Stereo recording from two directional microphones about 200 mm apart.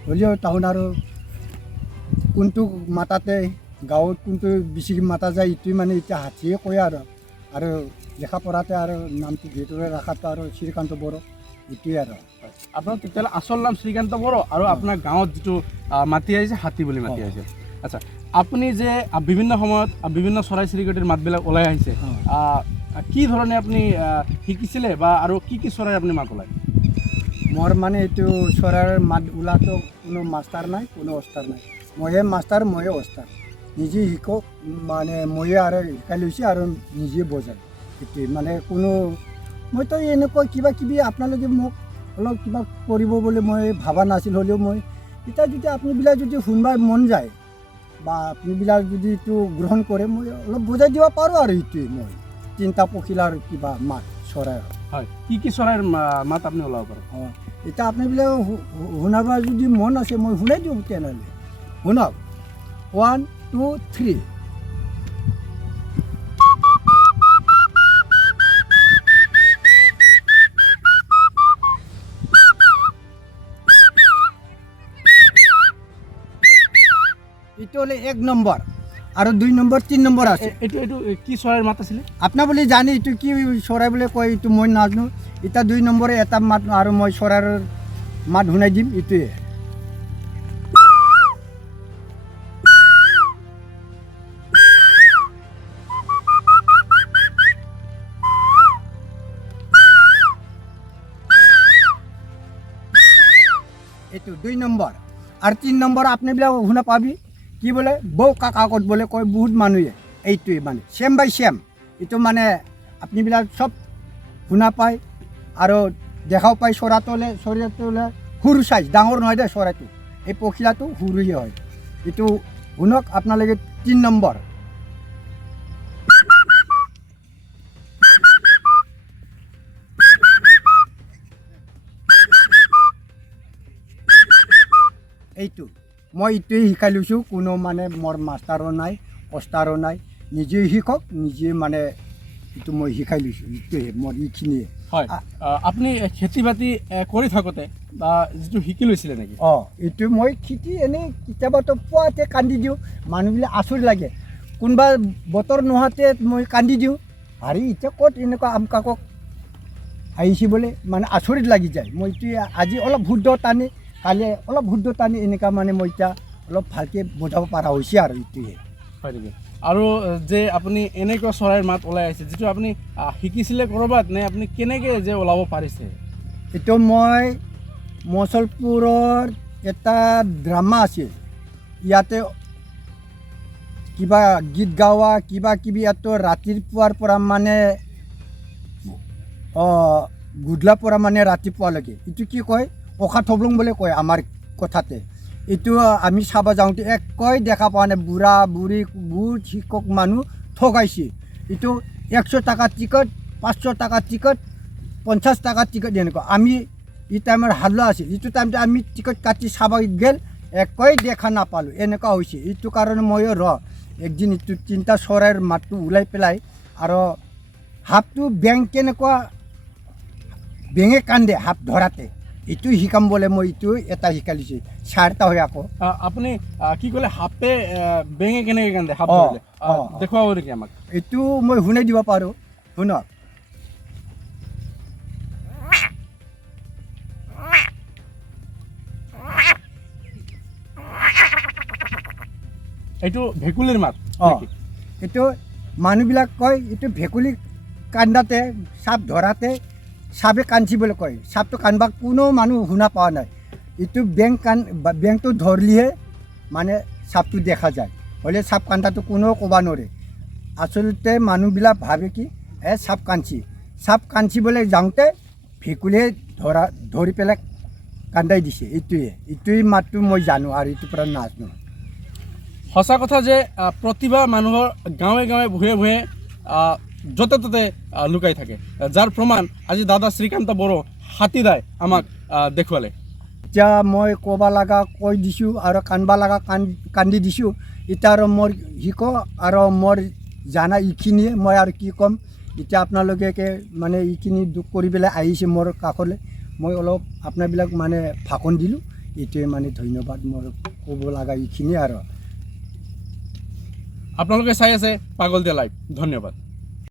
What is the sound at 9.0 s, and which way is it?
Speech, 15° left (ahead or behind).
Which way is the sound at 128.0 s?
10° left (ahead or behind).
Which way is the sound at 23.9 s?
30° left (ahead or behind).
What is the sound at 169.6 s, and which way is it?
Speech, 25° left (ahead or behind).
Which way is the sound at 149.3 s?
10° left (ahead or behind).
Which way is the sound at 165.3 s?
10° left (ahead or behind).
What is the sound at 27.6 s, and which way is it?
Speech, 10° left (ahead or behind).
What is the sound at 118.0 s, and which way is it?
Speech, 15° left (ahead or behind).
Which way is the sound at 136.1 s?
10° left (ahead or behind).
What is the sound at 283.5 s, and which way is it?
Speech, 10° left (ahead or behind).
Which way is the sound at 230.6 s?
15° left (ahead or behind).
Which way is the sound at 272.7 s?
25° left (ahead or behind).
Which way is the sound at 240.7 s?
20° left (ahead or behind).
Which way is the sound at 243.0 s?
35° left (ahead or behind).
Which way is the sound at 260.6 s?
15° left (ahead or behind).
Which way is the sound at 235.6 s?
20° left (ahead or behind).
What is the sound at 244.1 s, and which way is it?
Speech, 10° left (ahead or behind).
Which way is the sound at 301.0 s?
15° left (ahead or behind).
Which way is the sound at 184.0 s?
15° left (ahead or behind).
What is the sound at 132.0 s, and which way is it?
Whistling, 15° left (ahead or behind).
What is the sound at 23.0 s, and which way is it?
Speech, 30° left (ahead or behind).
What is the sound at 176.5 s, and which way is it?
Speech, 10° left (ahead or behind).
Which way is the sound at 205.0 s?
15° left (ahead or behind).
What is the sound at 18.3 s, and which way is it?
Speech, 25° left (ahead or behind).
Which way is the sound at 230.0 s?
30° left (ahead or behind).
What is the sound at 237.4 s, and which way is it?
Quack, 20° left (ahead or behind).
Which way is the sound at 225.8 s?
30° left (ahead or behind).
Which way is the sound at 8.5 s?
Centre (ahead or behind).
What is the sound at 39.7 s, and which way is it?
Speech, 15° left (ahead or behind).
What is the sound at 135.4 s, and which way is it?
Music, 15° left (ahead or behind).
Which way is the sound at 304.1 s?
30° left (ahead or behind).